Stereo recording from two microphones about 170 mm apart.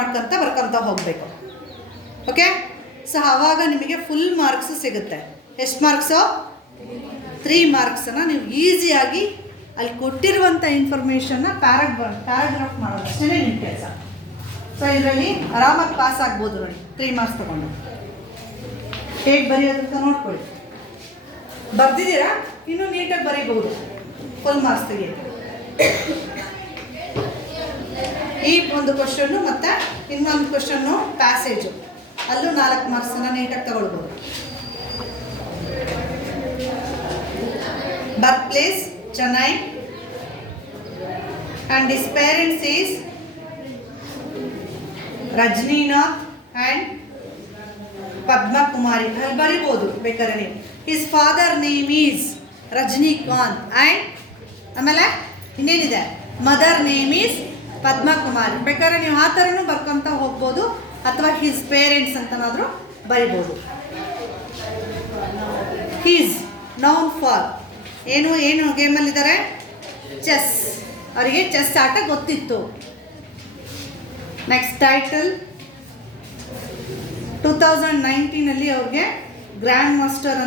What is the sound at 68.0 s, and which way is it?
A woman's voice, 55° left (ahead or behind).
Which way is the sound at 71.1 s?
85° left.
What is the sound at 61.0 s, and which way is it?
A woman's voice, 90° left.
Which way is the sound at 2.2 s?
60° left (ahead or behind).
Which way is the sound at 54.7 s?
85° left.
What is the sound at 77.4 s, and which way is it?
A woman's voice, 90° left.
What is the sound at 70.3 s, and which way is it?
A woman's voice, 70° left (ahead or behind).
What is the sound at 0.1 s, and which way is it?
A woman's voice, 60° left (ahead or behind).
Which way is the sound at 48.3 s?
65° left (ahead or behind).